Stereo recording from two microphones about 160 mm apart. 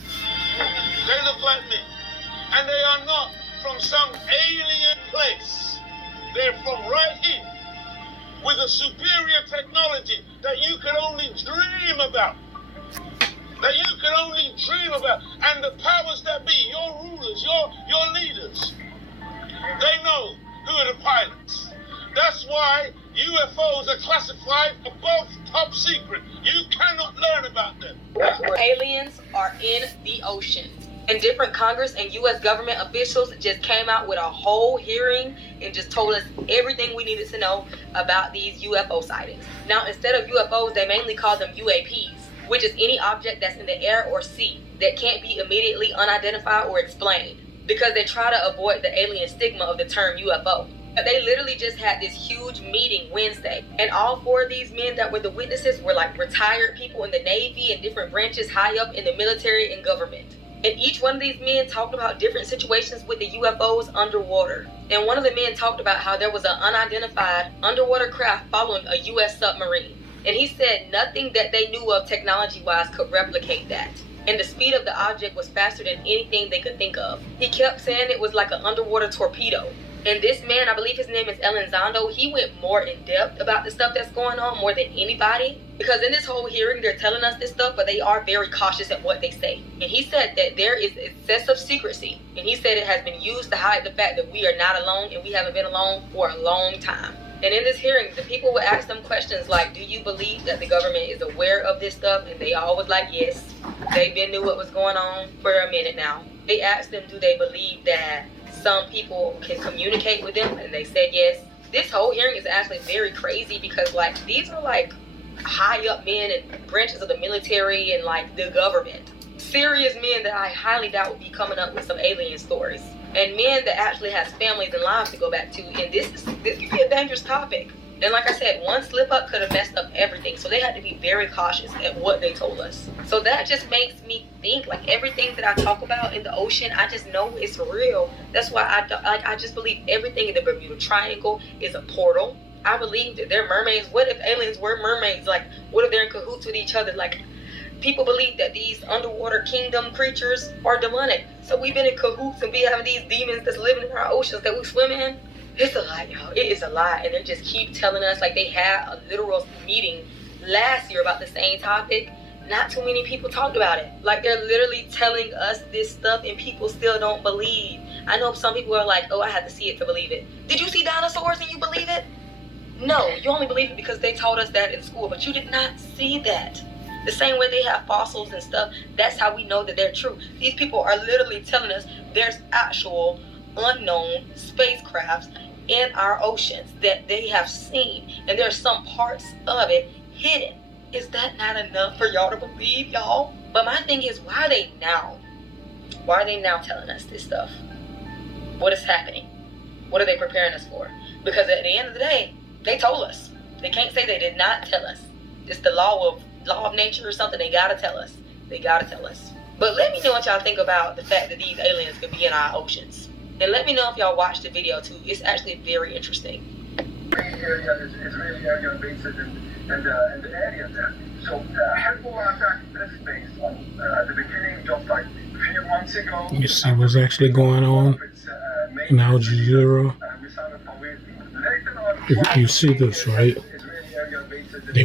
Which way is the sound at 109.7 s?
5° right (ahead or behind).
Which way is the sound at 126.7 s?
5° right (ahead or behind).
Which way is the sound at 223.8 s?
5° right (ahead or behind).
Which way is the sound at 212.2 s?
10° right (ahead or behind).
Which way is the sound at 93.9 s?
5° right (ahead or behind).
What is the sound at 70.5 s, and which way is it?
A woman's voice, centre (ahead or behind).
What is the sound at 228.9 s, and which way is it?
Speech, 25° left (ahead or behind).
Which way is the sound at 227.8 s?
5° right (ahead or behind).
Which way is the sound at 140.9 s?
5° right (ahead or behind).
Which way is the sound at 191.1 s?
5° right (ahead or behind).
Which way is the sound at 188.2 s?
5° right (ahead or behind).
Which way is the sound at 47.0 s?
5° right (ahead or behind).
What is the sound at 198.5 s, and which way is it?
A woman's voice, 5° right (ahead or behind).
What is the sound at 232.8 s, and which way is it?
Speech, 30° left (ahead or behind).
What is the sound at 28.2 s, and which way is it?
A woman's voice, 10° right (ahead or behind).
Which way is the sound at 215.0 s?
25° left (ahead or behind).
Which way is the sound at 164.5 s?
5° right (ahead or behind).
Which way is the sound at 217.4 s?
Centre (ahead or behind).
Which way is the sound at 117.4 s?
5° right (ahead or behind).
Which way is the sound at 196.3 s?
5° right (ahead or behind).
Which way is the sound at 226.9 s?
25° left (ahead or behind).